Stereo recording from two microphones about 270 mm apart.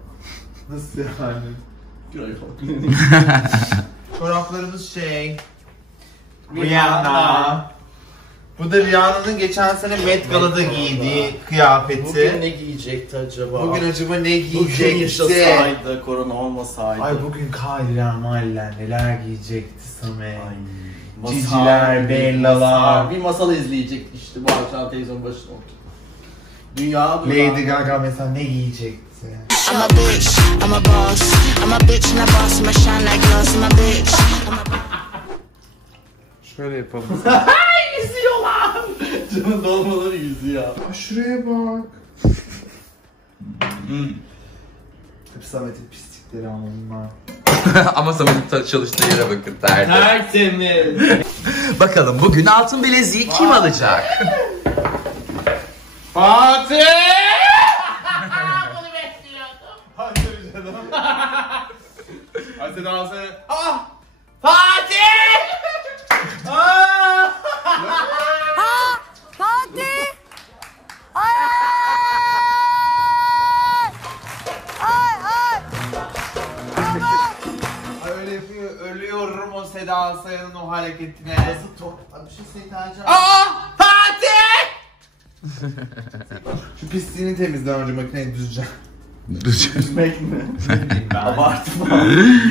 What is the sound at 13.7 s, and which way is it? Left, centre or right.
A man's voice, centre.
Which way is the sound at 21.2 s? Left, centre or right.
Centre.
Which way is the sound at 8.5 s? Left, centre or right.
Centre.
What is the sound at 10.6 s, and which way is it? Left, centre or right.
A man's voice, centre.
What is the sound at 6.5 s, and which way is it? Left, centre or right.
A man's voice, centre.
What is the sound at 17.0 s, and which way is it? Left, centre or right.
A man's voice, centre.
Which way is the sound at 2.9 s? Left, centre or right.
Centre.